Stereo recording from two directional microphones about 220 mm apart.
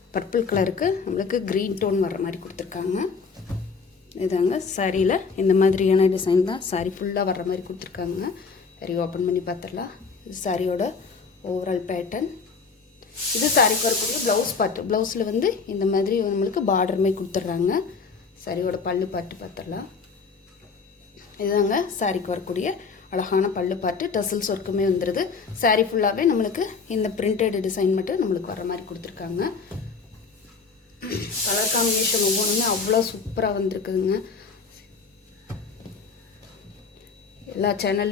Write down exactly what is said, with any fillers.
Purple கலருக்கு நம்மளுக்கு green tone வர்ற மாதிரி கொடுத்துருக்காங்க. இதாங்க சாரியில் இந்த மாதிரியான டிசைன் தான் சாரி ஃபுல்லாக வர்ற மாதிரி கொடுத்துருக்காங்க. சரி ஓப்பன் பண்ணி பார்த்துடலாம். இது சாரியோட ஓவரால் பேட்டர்ன். இது சாரிக்கு வரக்கூடிய ப்ளவுஸ் பார்ட்டு. ப்ளவுஸில் வந்து இந்த மாதிரி நம்மளுக்கு பார்டர் மாதிரி கொடுத்துட்றாங்க. சாரியோட பல்லு பார்ட்டு பார்த்துடலாம். இதுதாங்க சாரிக்கு வரக்கூடிய அழகான பல்லு பார்ட்டு. டசல்ஸ் ஒர்க்குமே வந்துடுது. சாரி ஃபுல்லாகவே நம்மளுக்கு இந்த பிரிண்டட் டிசைன் மட்டும் நம்மளுக்கு வர மாதிரி கொடுத்துருக்காங்க. கலர் காம்பினேஷன் ஒவ்வொன்றுமே அவ்வளோ சூப்பராக வந்துருக்குதுங்க. எல்லா சேனல்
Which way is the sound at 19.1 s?
45° left (ahead or behind).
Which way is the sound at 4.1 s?
30° left (ahead or behind).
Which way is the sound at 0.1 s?
40° left (ahead or behind).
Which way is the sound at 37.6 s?
50° left (ahead or behind).